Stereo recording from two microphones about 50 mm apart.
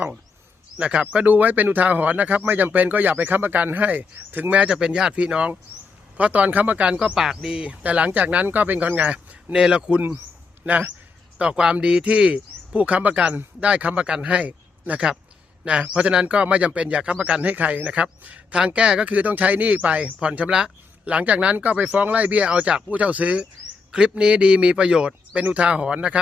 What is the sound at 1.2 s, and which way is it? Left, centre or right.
Speech, right.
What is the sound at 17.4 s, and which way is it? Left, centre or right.
Speech, right.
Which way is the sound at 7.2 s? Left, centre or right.
Centre.